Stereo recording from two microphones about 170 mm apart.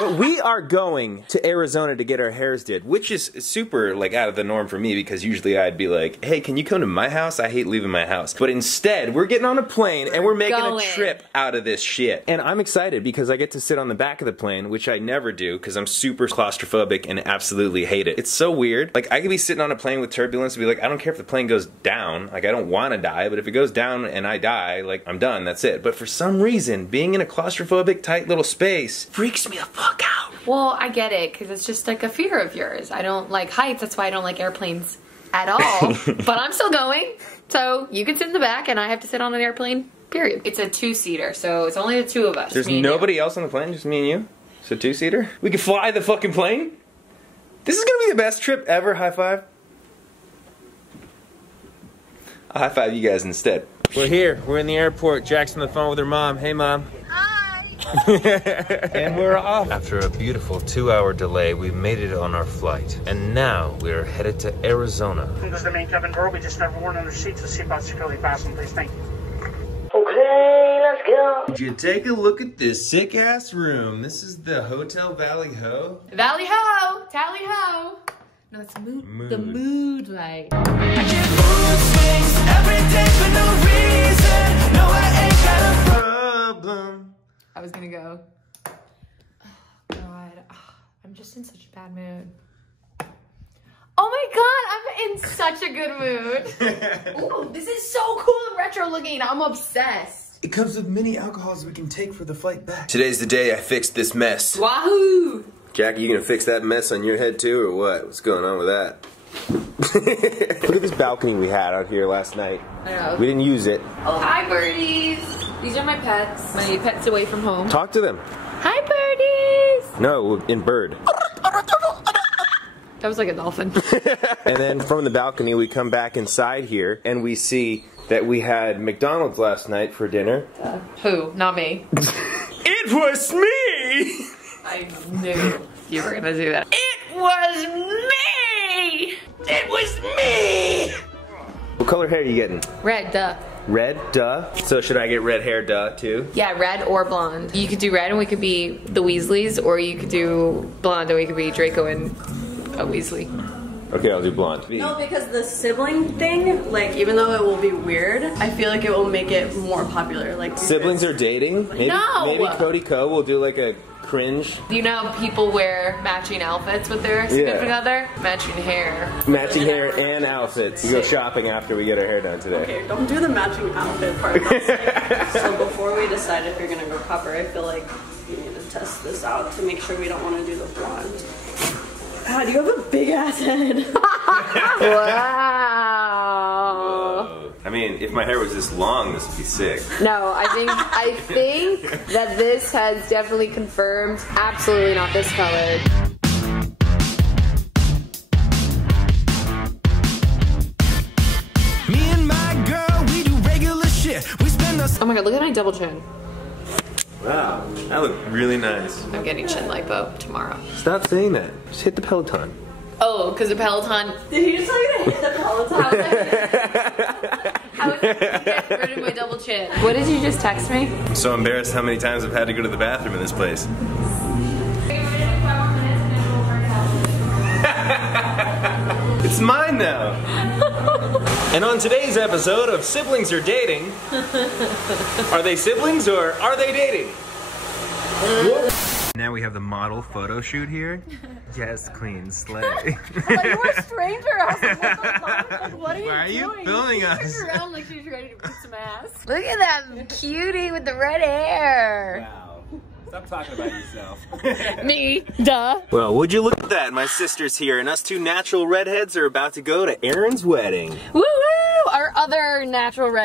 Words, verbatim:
We are going to Arizona to get our hairs did, which is super like out of the norm for me because usually I'd be like, hey, can you come to my house? I hate leaving my house. But instead, we're getting on a plane and we're making going. a trip out of this shit. And I'm excited because I get to sit on the back of the plane, which I never do because I'm super claustrophobic and absolutely hate it. It's so weird. Like I could be sitting on a plane with turbulence and be like, I don't care if the plane goes down. Like I don't want to die, but if it goes down and I die, like I'm done, that's it. But for some reason, being in a claustrophobic, tight little space freaks me the fuck out. Well, I get it, because it's just like a fear of yours. I don't like heights, that's why I don't like airplanes at all. But I'm still going, so you can sit in the back and I have to sit on an airplane, period. It's a two-seater, so it's only the two of us. There's nobody else on the plane, just me and you? It's a two-seater? We can fly the fucking plane? This is gonna be the best trip ever, high five. I'll high five you guys instead. We're here, we're in the airport. Jack's on the phone with her mom. Hey mom. And we're off. After a beautiful two-hour delay, we made it on our flight. And now we're headed to Arizona. This is the main cabin door. We just have worn on the seats. The seatbelt securely fastened, please. Thank you. Okay, let's go. Did you take a look at this sick-ass room? This is the Hotel Valley Ho. Valley Ho! Tally Ho! No, it's mood. mood. The mood light. I get mood swings every day for no reason. No, I ain't got a problem. I was gonna go. Oh, God. Oh, I'm just in such a bad mood. Oh my God, I'm in such a good mood. Ooh, this is so cool and retro looking. I'm obsessed. It comes with many alcohols we can take for the flight back. Today's the day I fixed this mess. Wahoo! Jack, you gonna fix that mess on your head too, or what? What's going on with that? Look at this balcony we had out here last night. I know. We didn't use it. Oh, hi birdies. These are my pets. My pets away from home. Talk to them. Hi birdies. No, in bird. That was like a dolphin. And then from the balcony we come back inside here and we see that we had McDonald's last night for dinner. Uh, who? Not me. It was me! I knew you were gonna do that. It was me! It was me! What color hair are you getting? Red, duh. Red, duh. So should I get red hair, duh, too? Yeah, red or blonde. You could do red and we could be the Weasleys, or you could do blonde and we could be Draco and a Weasley. Okay, I'll do blonde. No, because the sibling thing, like, even though it will be weird, I feel like it will make it more popular. Like siblings are dating? Maybe, no! Maybe Cody Co will do like a cringe. You know how people wear matching outfits with their significant yeah. other? Matching hair. Matching hair and outfits. We go shopping after we get our hair done today. Okay, don't do the matching outfit part. So before we decide if you're gonna go copper, I feel like we need to test this out to make sure we don't want to do the blonde. God, you have a big ass head. Wow. I mean, if my hair was this long, this would be sick. No, I think I think that this has definitely confirmed absolutely not this color. Me and my girl, we do regular shit. We spend us. Oh my God, look at my double chin. Wow, that looked really nice. I'm getting chin lipo tomorrow. Stop saying that. Just hit the Peloton. Oh, because the Peloton. Did he just tell you to hit the Peloton? How is it get rid of my double chin? What did you just text me? I'm so embarrassed how many times I've had to go to the bathroom in this place. It's mine now. And on today's episode of Siblings Are Dating, are they siblings or are they dating? Now we have the model photo shoot here. Yes, queen, slay. Like we're a stranger. Like, what are you Why are doing? you filming she us? She around like she's ready to put some ass. Look at that cutie with the red hair. Wow. Stop talking about yourself. Me, duh. Well, would you look at that? My sister's here, and us two natural redheads are about to go to Aaron's wedding. Woo woo! Our other natural redheads.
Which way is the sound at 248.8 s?
15° left (ahead or behind).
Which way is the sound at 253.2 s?
5° left (ahead or behind).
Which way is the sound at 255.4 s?
Centre (ahead or behind).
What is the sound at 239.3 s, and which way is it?
Speech, 10° left (ahead or behind).